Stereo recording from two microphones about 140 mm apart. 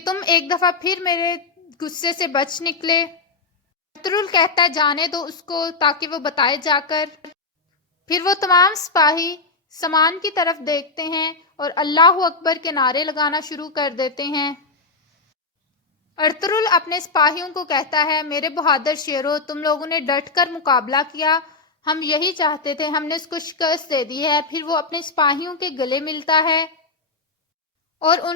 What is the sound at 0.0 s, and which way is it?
A woman's voice, 30° left (ahead or behind).